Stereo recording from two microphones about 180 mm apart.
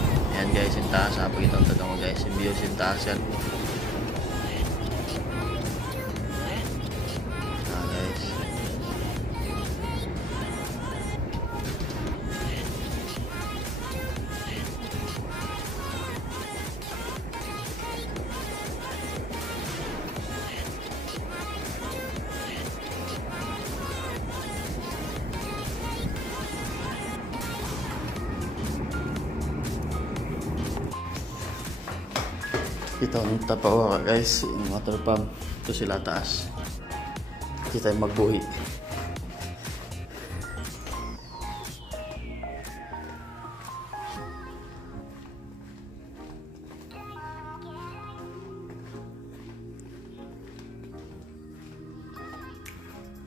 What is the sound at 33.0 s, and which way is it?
Speech, 5° right (ahead or behind).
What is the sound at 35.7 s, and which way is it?
Speech, 20° right (ahead or behind).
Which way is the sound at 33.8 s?
15° right (ahead or behind).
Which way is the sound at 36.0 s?
5° right (ahead or behind).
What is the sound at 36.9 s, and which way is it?
Music, centre (ahead or behind).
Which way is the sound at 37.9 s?
Centre (ahead or behind).